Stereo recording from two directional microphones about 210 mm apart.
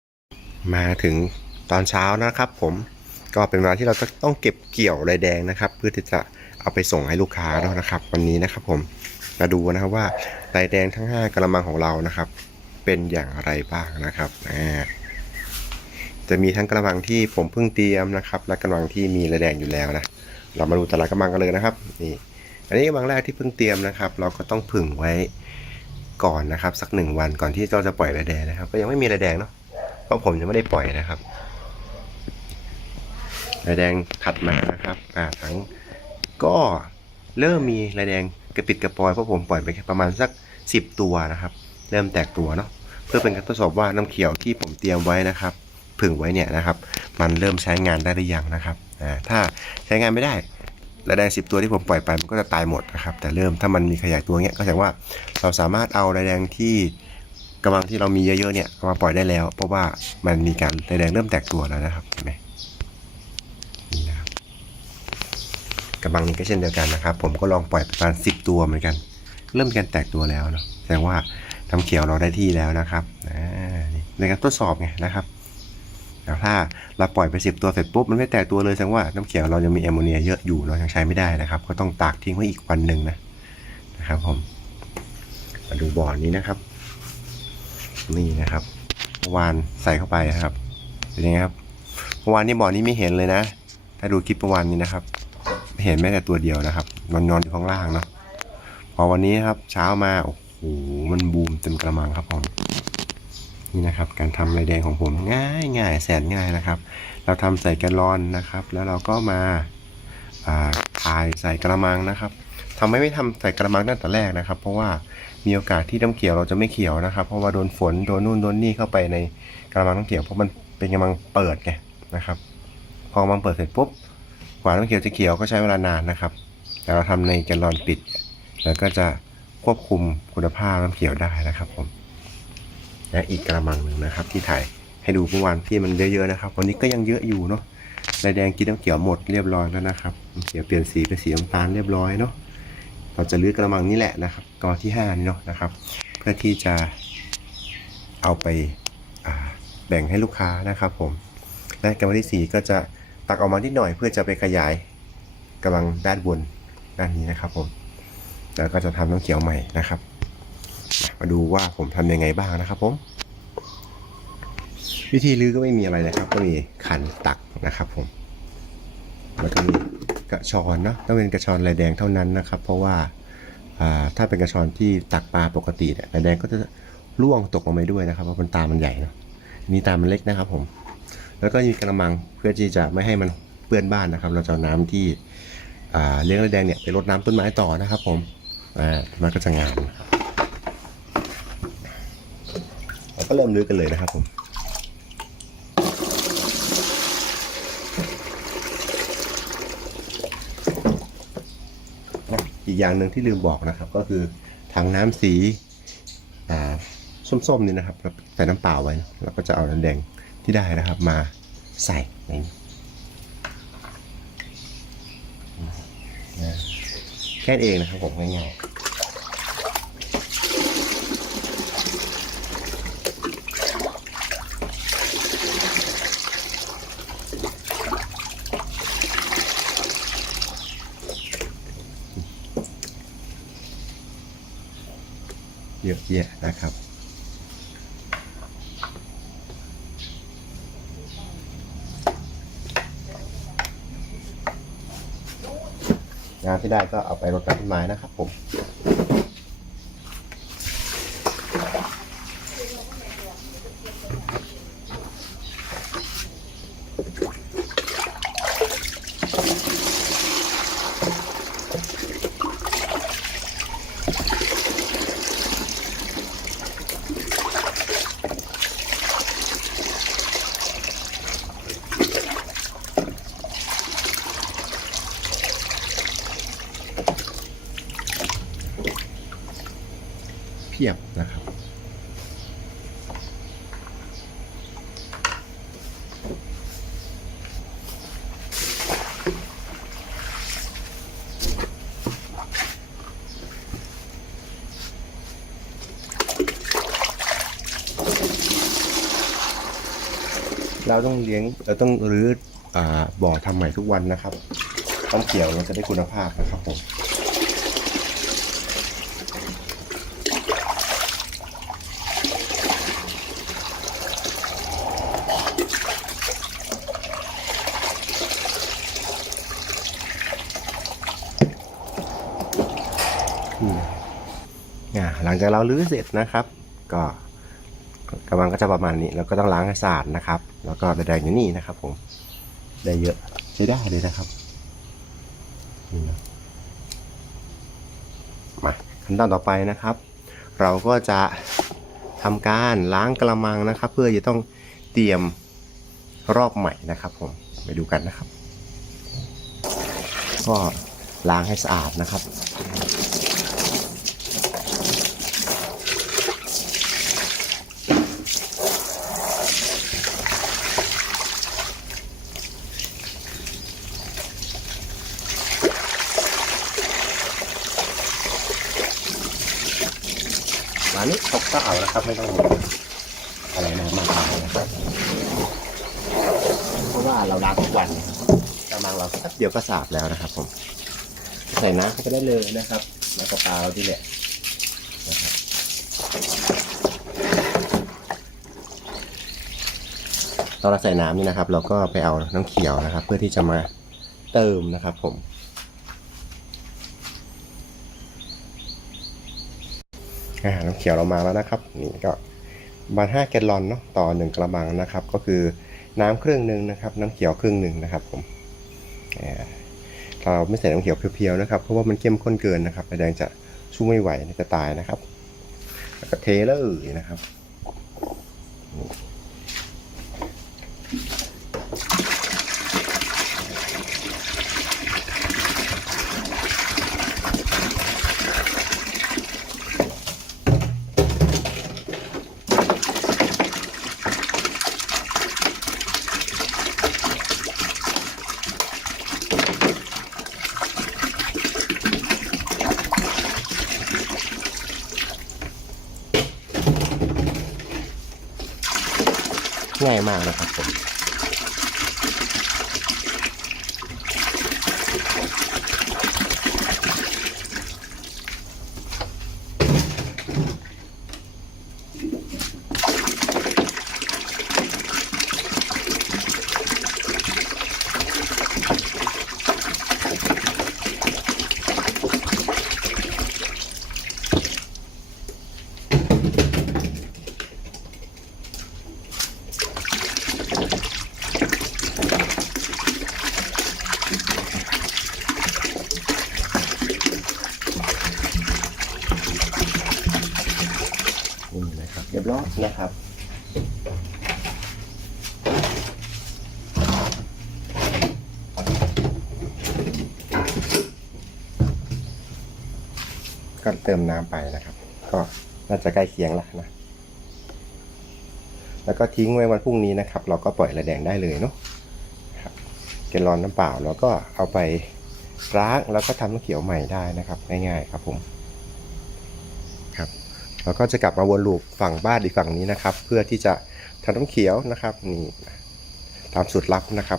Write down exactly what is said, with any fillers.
มาถึงตอนเช้านะครับผมก็เป็นเวลาที่เราต้องเก็บเกี่ยวไรแดงนะครับเพื่อที่จะเอาไปส่งให้ลูกค้าแล้วนะครับวันนี้นะครับผมมาดูนะครับว่าไรแดงทั้งห้ากระมังของเรานะครับเป็นอย่างไรบ้างนะครับจะมีทั้งกระมังที่ผมเพิ่งเตรียมนะครับและกระมังที่มีไรแดงอยู่แล้วนะเรามาดูแต่ละกระมังกันเลยนะครับนี่อันนี้กระมังแรกที่เพิ่งเตรียมนะครับเราก็ต้องผึ่งไว้ก่อนนะครับสักหนึ่งวันก่อนที่เราจะปล่อยไรแดงนะครับก็ยังไม่มีไรแดงเนาะเพราะผมยังไม่ได้ปล่อยนะครับไรแดงถัดมานะครับอ่าทั้งก็เริ่มมีไรแดงกระปิดกระปอยเพราะผมปล่อยไปประมาณสักสิบตัวนะครับเริ่มแตกตัวเนาะเพื่อเป็นการทดสอบว่าน้ำเขียวที่ผมเตรียมไว้นะครับผึ่งไว้เนี่ยนะครับมันเริ่มใช้งานได้หรือยังนะครับอ่าถ้าใช้งานไม่ได้ไรแดงสิบตัวที่ผมปล่อยไปมันก็จะตายหมดนะครับแต่เริ่มถ้ามันมีขยายตัวเงี้ยก็แสดงว่าเราสามารถเอาไรแดงที่กำลังที่เรามีเยอะๆเนี่ยมาปล่อยได้แล้วเพราะว่ามันมีการไรแดงเริ่มแตกตัวแล้วนะครับเห็นไหมนี่นะครับกำลังนี้ก็เช่นเดียวกันนะครับผมก็ลองปล่อยประมาณสิบตัวเหมือนกันเริ่มมีการแตกตัวแล้วเนาะแสดงว่าน้ำเขียวเราได้ที่แล้วนะครับในการทดสอบไงนะครับแต่ถ้าเราปล่อยไปสิบตัวเสร็จปุ๊บมันไม่แตกตัวเลยแสดงว่าน้ำเขียวเรายังมีแอมโมเนียเยอะอยู่เรายังใช้ไม่ได้นะครับก็ต้องตากทิ้งไว้อีกวันหนึ่งนะนะครับผมมาดูบ่อนี้นะครับนี่นะครับเมื่อวานใส่เข้าไปนะครับเป็นยังไงครับเมื่อวานนี้บ่อนี้ไม่เห็นเลยนะถ้าดูคลิปเมื่อวานนี้นะครับไม่เห็นแม้แต่ตัวเดียวนะครับนอนนอนอยู่ข้างล่างเนาะพอวันนี้ครับเช้ามาโอ้โหมันบูมเต็มกระมังครับผมนี่นะครับการทำไรแดงของผมง่ายง่ายแสนง่ายนะครับเราทำใส่แกลลอนนะครับแล้วเราก็มาถ่ายใส่กระมังนะครับทำไมไม่ทำใส่กระมังตั้งแต่แรกนะครับเพราะว่ามีโอกาสที่น้ำเขียวเราจะไม่เขียวนะครับเพราะว่าโดนฝนโดนนู่นโดนนี่เข้าไปในกระมังน้ำเขียวเพราะมันเป็นกระมังเปิดไงนะครับพอมันเปิดเสร็จปุ๊บกว่าน้ำเขียวจะเขียวก็ใช้เวลานานนะครับแต่เราทำในแกลลอนปิดแล้วก็จะควบคุมคุณภาพน้ำเขียวได้นะครับผมและอีกกระมังหนึ่งนะครับที่ถ่ายให้ดูเมื่อวานที่มันเยอะๆนะครับวันนี้ก็ยังเยอะอยู่เนาะไรแดงกินน้ำเขียวหมดเรียบร้อยแล้วนะครับน้ำเขียวเปลี่ยนสีเป็นสีน้ำตาลเรียบร้อยเนาะเราจะลื้อกระมังนี้แหละนะครับกอที่ห้านี่เนาะนะครับเพื่อที่จะเอาไปแบ่งให้ลูกค้านะครับผมและกระมังที่สี่ก็จะตักออกมานิดหน่อยเพื่อจะไปขยายกระมังด้านบนด้านนี้นะครับผมแล้วก็จะทำน้ำเขียวใหม่นะครับมาดูว่าผมทำยังไงบ้างนะครับผมวิธีลื้อก็ไม่มีอะไรนะครับก็มีขันตักนะครับผมแล้วก็มีกระชอนเนาะต้องเป็นกระชอนไรแดงเท่านั้นนะครับเพราะว่าถ้าเป็นกระชอนที่ตักปลาปกติไรแดงก็จะร่วงตกลงไปด้วยนะครับเพราะมันตามันใหญ่เนาะนี่ตามันเล็กนะครับผมแล้วก็มีกระมังเพื่อที่จะไม่ให้มันเปื้อนบ้านนะครับเราจะเอาน้ำที่เลี้ยงไรแดงเนี่ยไปรดน้ำต้นไม้ต่อนะครับผมมันก็จะงามเราก็เริ่มลื้อกันเลยนะครับผมอีกอย่างหนึ่งที่ลืมบอกนะครับก็คือถังน้ำสีส้มๆนี่นะครับใส่น้ำเปล่าไว้แล้วก็จะเอาน้ำแดงที่ได้นะครับมาใส่ในแค่เองนะครับผมง่ายๆเยอะแยะนะครับงานที่ได้ก็เอาไปรดต้นไม้นะครับผมเพียบนะครับ เราต้องเลี้ยงเราต้องรื้ออ่าบ่อทำใหม่ทุกวันนะครับต้มเกี่ยวเราจะได้คุณภาพนะครับผมหลังจากเรารื้อเสร็จนะครับก็กระมังก็จะประมาณนี้แล้วก็ต้องล้างให้สะอาดนะครับแล้วก็แดงอยู่นี่นะครับผมได้เยอะใช้ได้เลยนะครับนี่นะมาขั้นตอนต่อไปนะครับ เราก็จะทำการล้างกระมังนะครับเพื่อจะต้องเตรียมรอบใหม่นะครับผมไปดูกันนะครับก็ล้างให้สะอาดนะครับอันนี้เขาก็เอาแล้วครับไม่ต้องอะไรมากมายนะครับเพราะว่าเราล้างทุกวันกระมังเราแป๊บเดียวก็สะอาดแล้วนะครับผมใส่น้ำก็ได้เลยนะครับน้ำกระปาเราที่แหละนะครับตอนเราใส่น้ำนี่นะครับเราก็ไปเอาน้ำเขียวนะครับเพื่อที่จะมาเติมนะครับผมน้ำเขียวเรามาแล้วนะครับนี่ก็ประมาณห้าแกลลอนเนาะต่อหนึ่งกระมังนะครับก็คือน้ำครึ่งหนึ่งนะครับน้ำเขียวครึ่งหนึ่งนะครับผมเราไม่ใส่น้ำเขียวเพียวๆนะครับเพราะว่ามันเข้มข้นเกินนะครับแดงจะสู้ไม่ไหวจะตายนะครับแล้วก็เทเลยนะครับง่ายมากนะครับผมเรียบร้อยนะครับก็เติมน้ำไปนะครับก็น่าจะใกล้เคียงแล้วนะแล้วก็ทิ้งไว้วันพรุ่งนี้นะครับเราก็ปล่อยระแดงได้เลยเนาะครับแกลลอนน้ำเปล่าแล้วก็เอาไปล้างแล้วก็ทำน้ำเขียวใหม่ได้นะครับง่ายๆครับผมครับเราก็จะกลับมาวนลูปฝั่งบ้านอีกฝั่งนี้นะครับเพื่อที่จะทำน้ำเขียวนะครับนี่ตามสูตรลับนะครับ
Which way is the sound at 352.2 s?
5° left (ahead or behind).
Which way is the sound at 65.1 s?
25° right (ahead or behind).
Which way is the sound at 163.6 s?
30° left (ahead or behind).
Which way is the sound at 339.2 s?
5° right (ahead or behind).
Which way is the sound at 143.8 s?
20° left (ahead or behind).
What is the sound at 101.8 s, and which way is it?
Speech, 25° left (ahead or behind).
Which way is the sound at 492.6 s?
25° right (ahead or behind).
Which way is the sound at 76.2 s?
5° left (ahead or behind).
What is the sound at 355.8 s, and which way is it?
Liquid, 5° right (ahead or behind).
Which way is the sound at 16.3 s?
Centre (ahead or behind).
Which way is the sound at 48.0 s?
5° left (ahead or behind).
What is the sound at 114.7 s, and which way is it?
Speech, 25° left (ahead or behind).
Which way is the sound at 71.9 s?
Centre (ahead or behind).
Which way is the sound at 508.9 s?
15° right (ahead or behind).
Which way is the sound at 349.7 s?
5° right (ahead or behind).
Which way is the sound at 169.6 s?
25° right (ahead or behind).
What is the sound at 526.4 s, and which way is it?
Speech, centre (ahead or behind).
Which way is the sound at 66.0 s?
Centre (ahead or behind).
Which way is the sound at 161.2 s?
35° left (ahead or behind).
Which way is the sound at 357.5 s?
15° right (ahead or behind).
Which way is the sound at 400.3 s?
Centre (ahead or behind).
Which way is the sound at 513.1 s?
5° right (ahead or behind).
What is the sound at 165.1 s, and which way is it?
Speech, 50° right (ahead or behind).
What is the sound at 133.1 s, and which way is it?
Speech, centre (ahead or behind).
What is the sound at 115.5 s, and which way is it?
Speech, 10° left (ahead or behind).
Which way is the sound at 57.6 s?
Centre (ahead or behind).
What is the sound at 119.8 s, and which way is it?
Speech, 15° left (ahead or behind).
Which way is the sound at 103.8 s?
25° left (ahead or behind).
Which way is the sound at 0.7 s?
5° right (ahead or behind).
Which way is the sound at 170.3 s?
55° right (ahead or behind).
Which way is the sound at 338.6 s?
25° right (ahead or behind).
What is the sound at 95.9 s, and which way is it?
Speech, 5° left (ahead or behind).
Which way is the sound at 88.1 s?
Centre (ahead or behind).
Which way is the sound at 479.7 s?
Centre (ahead or behind).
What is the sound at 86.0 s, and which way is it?
Speech, 5° right (ahead or behind).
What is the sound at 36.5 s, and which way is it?
Speech, 5° right (ahead or behind).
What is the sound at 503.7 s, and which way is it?
Speech, 10° right (ahead or behind).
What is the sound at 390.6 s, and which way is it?
Speech, 20° right (ahead or behind).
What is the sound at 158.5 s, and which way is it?
Speech, 25° left (ahead or behind).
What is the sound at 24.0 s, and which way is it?
Speech, 5° left (ahead or behind).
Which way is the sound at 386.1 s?
Centre (ahead or behind).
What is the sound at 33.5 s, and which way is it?
Speech, centre (ahead or behind).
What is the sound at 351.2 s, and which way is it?
Speech, 15° right (ahead or behind).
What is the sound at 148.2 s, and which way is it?
Speech, 30° left (ahead or behind).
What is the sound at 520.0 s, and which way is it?
Speech, centre (ahead or behind).